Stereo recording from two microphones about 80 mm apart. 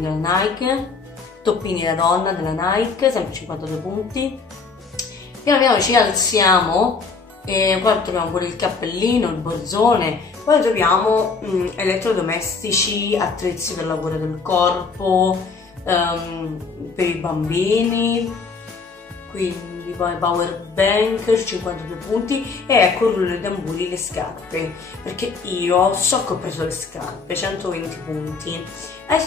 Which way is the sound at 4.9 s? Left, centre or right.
Left.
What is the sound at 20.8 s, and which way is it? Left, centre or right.
Speech, left.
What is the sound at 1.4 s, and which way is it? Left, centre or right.
Speech, left.